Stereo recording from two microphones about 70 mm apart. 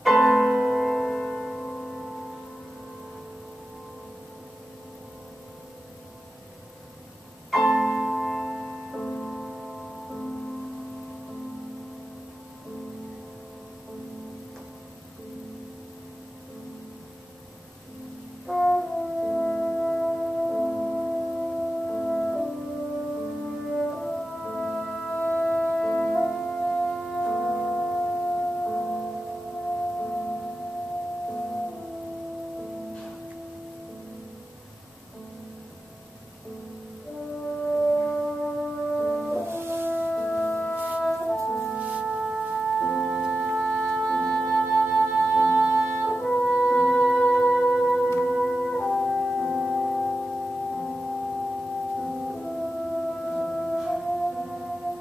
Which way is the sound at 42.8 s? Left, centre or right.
Centre.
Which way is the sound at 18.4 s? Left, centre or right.
Centre.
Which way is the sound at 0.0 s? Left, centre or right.
Centre.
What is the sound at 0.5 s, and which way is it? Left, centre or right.
Music, centre.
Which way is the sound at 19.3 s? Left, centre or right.
Centre.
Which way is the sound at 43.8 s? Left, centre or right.
Centre.